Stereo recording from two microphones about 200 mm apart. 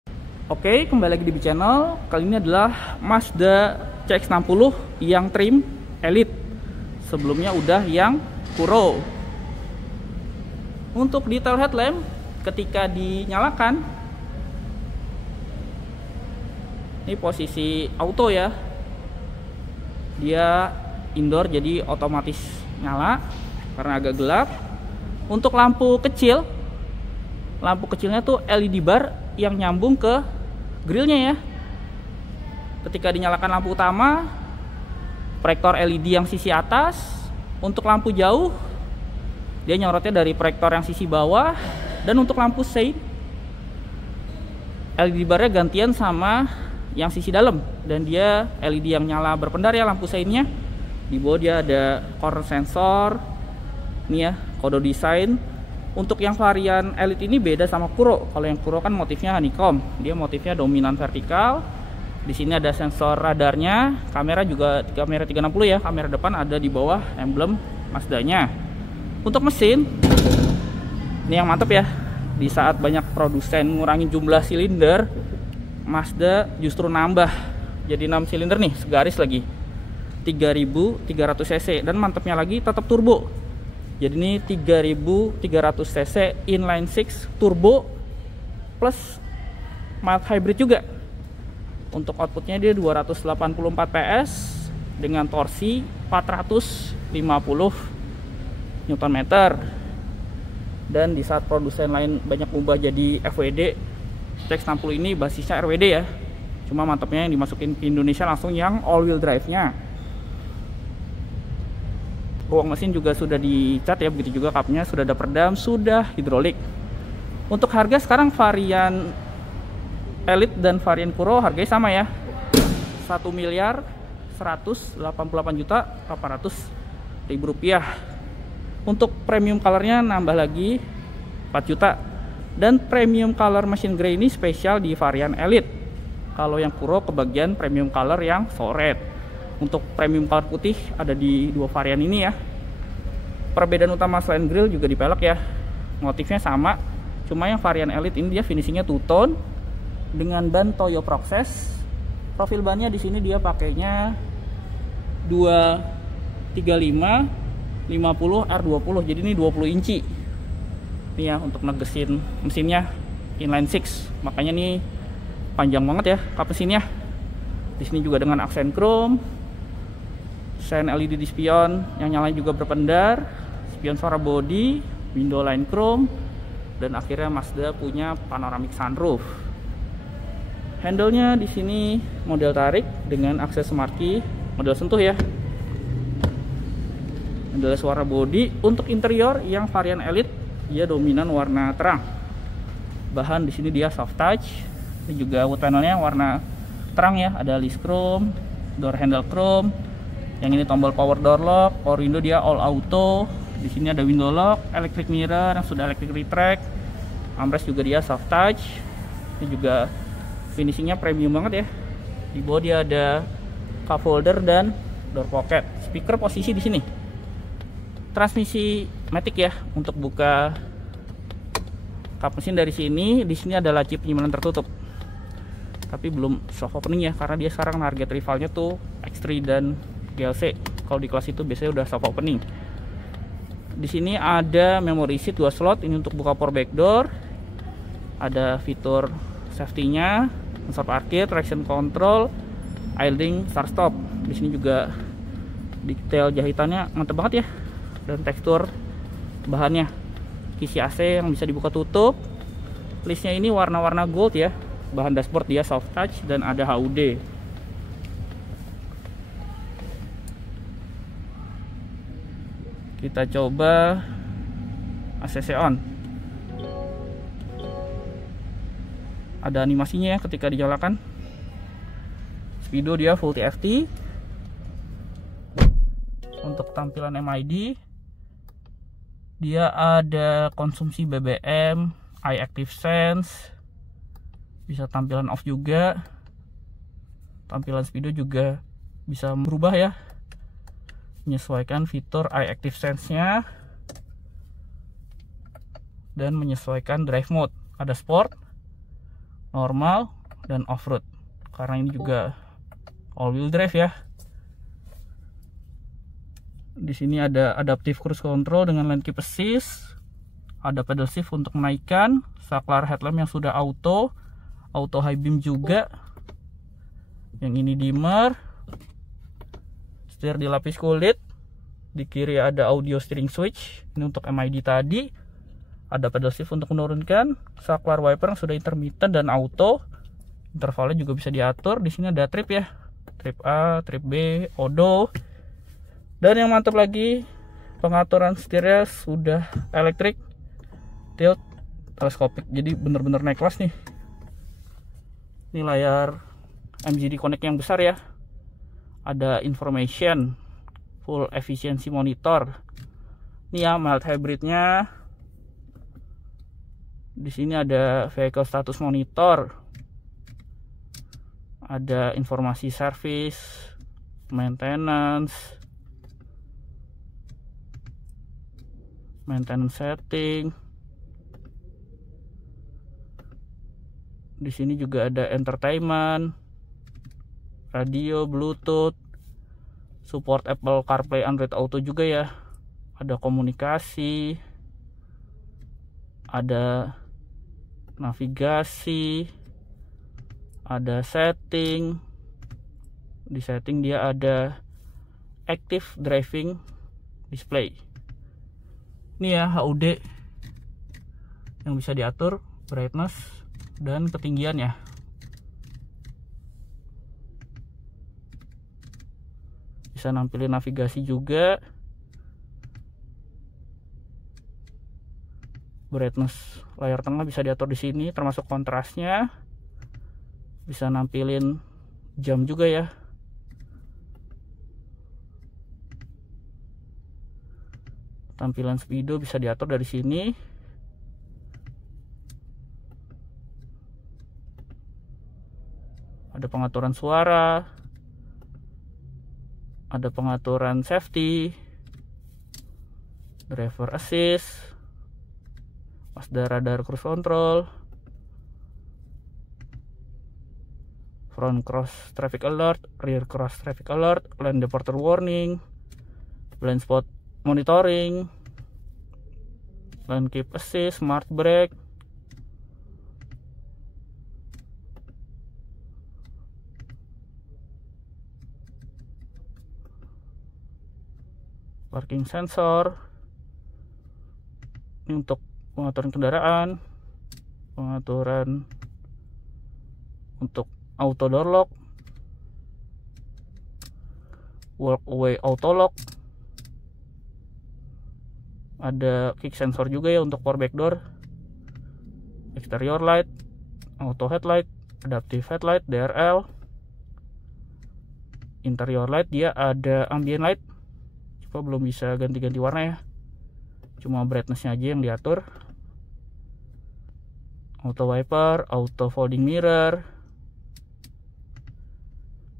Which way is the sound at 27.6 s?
5° left (ahead or behind).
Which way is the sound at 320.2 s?
5° right (ahead or behind).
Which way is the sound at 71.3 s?
Centre (ahead or behind).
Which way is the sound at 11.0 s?
Centre (ahead or behind).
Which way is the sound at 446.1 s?
5° left (ahead or behind).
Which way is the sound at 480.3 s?
5° left (ahead or behind).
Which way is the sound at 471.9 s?
5° left (ahead or behind).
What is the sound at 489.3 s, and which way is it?
Speech, centre (ahead or behind).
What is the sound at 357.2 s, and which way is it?
Speech, 5° left (ahead or behind).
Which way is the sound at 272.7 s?
10° right (ahead or behind).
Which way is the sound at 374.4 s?
Centre (ahead or behind).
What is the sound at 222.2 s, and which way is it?
Speech, 5° right (ahead or behind).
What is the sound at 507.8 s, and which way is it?
Speech, 5° left (ahead or behind).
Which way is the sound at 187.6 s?
5° right (ahead or behind).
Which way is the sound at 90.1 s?
5° right (ahead or behind).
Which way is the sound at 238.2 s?
5° right (ahead or behind).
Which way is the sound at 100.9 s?
10° right (ahead or behind).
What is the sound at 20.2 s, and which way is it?
Speech, centre (ahead or behind).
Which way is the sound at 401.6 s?
5° left (ahead or behind).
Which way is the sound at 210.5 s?
5° right (ahead or behind).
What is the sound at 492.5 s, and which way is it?
Speech, 5° left (ahead or behind).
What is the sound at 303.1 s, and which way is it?
Speech, centre (ahead or behind).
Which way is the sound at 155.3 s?
30° right (ahead or behind).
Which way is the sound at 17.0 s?
Centre (ahead or behind).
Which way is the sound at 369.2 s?
Centre (ahead or behind).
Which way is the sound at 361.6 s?
5° left (ahead or behind).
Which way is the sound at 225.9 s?
5° right (ahead or behind).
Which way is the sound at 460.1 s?
5° left (ahead or behind).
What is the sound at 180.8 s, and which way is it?
Speech, 10° right (ahead or behind).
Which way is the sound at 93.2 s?
5° right (ahead or behind).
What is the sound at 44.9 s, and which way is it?
Speech, centre (ahead or behind).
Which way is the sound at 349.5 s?
5° left (ahead or behind).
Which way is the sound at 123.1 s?
Centre (ahead or behind).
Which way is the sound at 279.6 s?
Centre (ahead or behind).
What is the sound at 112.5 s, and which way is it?
Speech, 5° left (ahead or behind).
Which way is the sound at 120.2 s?
5° right (ahead or behind).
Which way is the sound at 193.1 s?
5° right (ahead or behind).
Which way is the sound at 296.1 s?
Centre (ahead or behind).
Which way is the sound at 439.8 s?
5° left (ahead or behind).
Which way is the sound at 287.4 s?
Centre (ahead or behind).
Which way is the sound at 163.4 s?
Centre (ahead or behind).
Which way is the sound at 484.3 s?
5° left (ahead or behind).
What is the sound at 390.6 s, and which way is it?
Speech, centre (ahead or behind).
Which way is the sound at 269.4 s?
Centre (ahead or behind).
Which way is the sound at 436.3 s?
5° left (ahead or behind).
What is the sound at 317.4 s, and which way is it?
Speech, centre (ahead or behind).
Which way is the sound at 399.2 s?
10° left (ahead or behind).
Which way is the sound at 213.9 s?
10° left (ahead or behind).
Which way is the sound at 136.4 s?
5° left (ahead or behind).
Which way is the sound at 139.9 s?
5° right (ahead or behind).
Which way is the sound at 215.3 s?
Centre (ahead or behind).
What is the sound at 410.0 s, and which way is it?
Speech, centre (ahead or behind).